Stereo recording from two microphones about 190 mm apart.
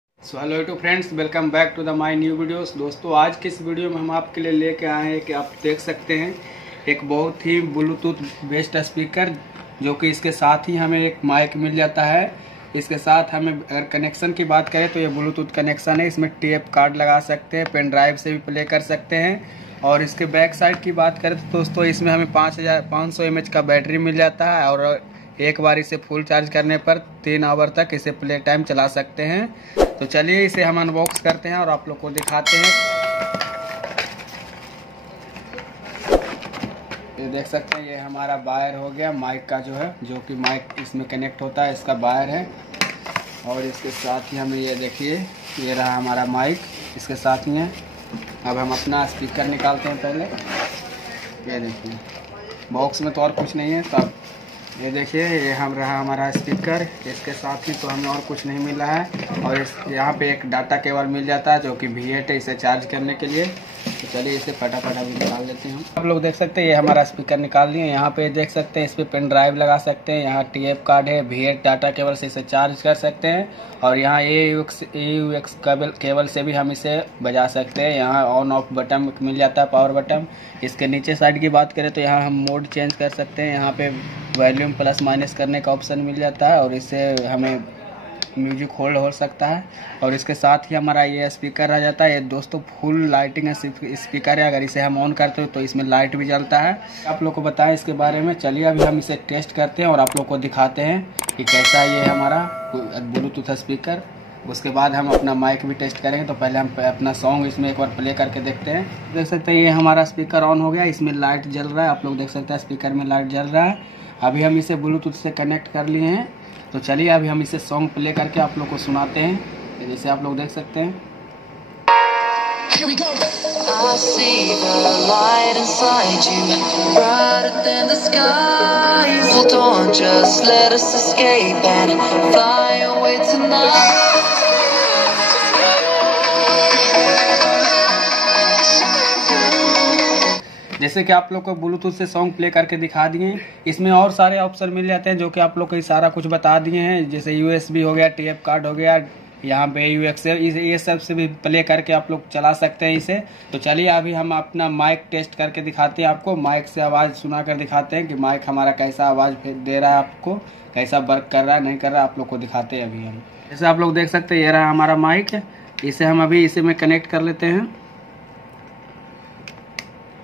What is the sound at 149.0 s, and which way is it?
Speech, 35° right (ahead or behind).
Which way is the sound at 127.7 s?
5° right (ahead or behind).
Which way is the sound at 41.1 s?
30° right (ahead or behind).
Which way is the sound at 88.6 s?
45° right (ahead or behind).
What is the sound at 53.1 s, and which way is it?
Speech, 30° right (ahead or behind).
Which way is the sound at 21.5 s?
60° right (ahead or behind).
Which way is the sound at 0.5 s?
Centre (ahead or behind).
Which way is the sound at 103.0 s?
25° right (ahead or behind).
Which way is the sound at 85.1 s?
45° right (ahead or behind).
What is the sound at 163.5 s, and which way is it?
Speech, 5° right (ahead or behind).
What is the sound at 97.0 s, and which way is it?
Speech, 30° right (ahead or behind).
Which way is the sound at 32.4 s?
Centre (ahead or behind).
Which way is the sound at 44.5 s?
25° right (ahead or behind).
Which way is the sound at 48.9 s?
25° right (ahead or behind).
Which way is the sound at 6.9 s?
5° right (ahead or behind).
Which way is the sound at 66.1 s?
35° right (ahead or behind).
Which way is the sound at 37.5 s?
30° right (ahead or behind).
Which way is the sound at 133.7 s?
15° left (ahead or behind).